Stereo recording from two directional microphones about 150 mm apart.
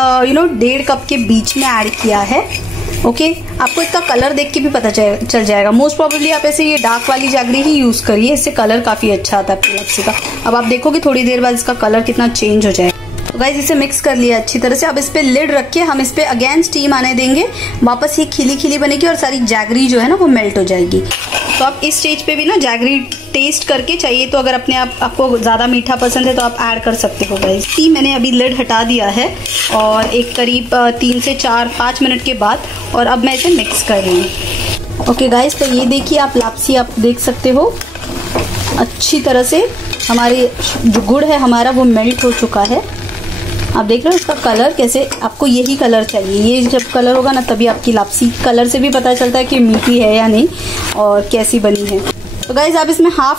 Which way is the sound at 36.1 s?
5° left (ahead or behind).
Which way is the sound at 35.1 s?
Centre (ahead or behind).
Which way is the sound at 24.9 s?
20° left (ahead or behind).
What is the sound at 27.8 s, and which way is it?
Speech, 35° right (ahead or behind).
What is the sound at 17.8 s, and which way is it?
A woman's voice, 5° left (ahead or behind).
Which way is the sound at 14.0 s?
5° left (ahead or behind).